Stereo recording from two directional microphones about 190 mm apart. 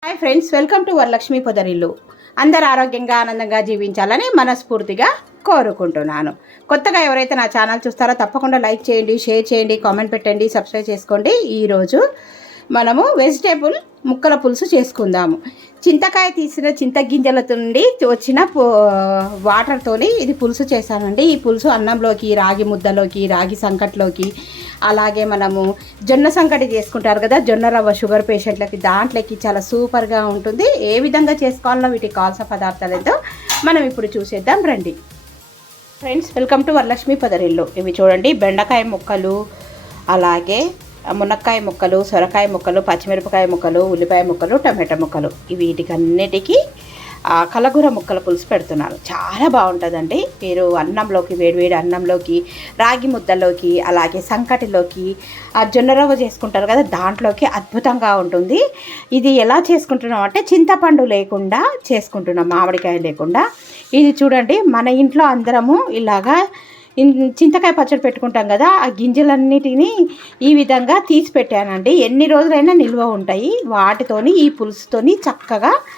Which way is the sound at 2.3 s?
10° left (ahead or behind).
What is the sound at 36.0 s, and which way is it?
Speech, 10° right (ahead or behind).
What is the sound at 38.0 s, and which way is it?
A woman's voice, centre (ahead or behind).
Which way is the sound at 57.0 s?
Centre (ahead or behind).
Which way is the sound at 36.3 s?
5° left (ahead or behind).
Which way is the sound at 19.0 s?
15° left (ahead or behind).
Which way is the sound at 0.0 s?
10° left (ahead or behind).